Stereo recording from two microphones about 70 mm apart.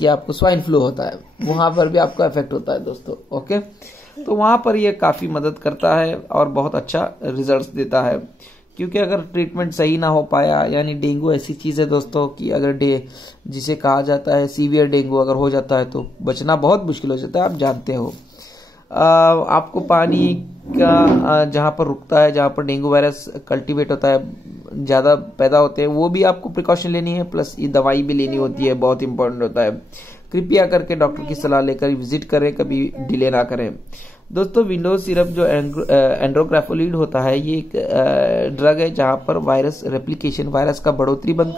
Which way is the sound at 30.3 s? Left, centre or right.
Left.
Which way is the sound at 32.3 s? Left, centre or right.
Left.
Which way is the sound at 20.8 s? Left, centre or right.
Left.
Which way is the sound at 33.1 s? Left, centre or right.
Left.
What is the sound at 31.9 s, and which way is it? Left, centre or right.
Speech, left.